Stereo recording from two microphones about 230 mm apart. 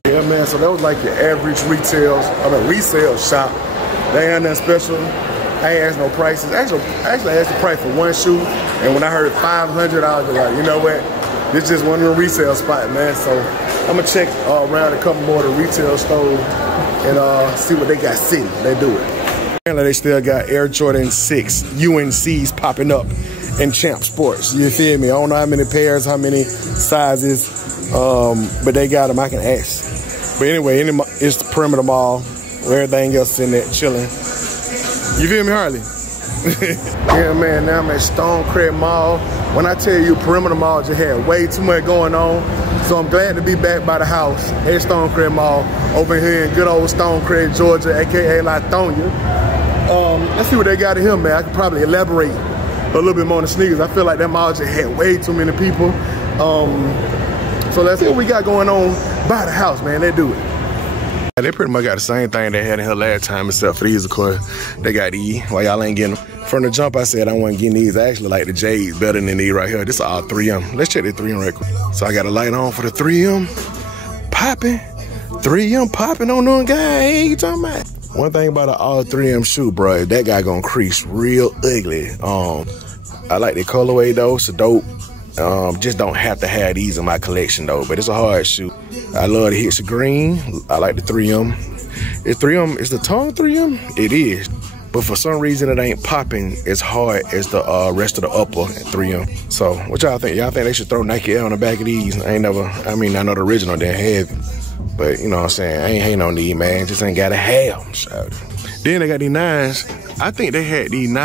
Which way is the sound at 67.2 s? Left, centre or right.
Right.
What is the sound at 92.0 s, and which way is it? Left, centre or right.
Speech, centre.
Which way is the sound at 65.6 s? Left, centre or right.
Centre.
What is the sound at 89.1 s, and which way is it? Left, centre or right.
Speech, centre.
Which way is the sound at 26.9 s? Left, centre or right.
Centre.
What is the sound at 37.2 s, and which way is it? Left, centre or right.
A man's voice, centre.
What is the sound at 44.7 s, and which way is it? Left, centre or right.
Speech, centre.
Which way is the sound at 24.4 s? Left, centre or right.
Centre.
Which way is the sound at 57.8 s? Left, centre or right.
Centre.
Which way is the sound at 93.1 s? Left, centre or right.
Left.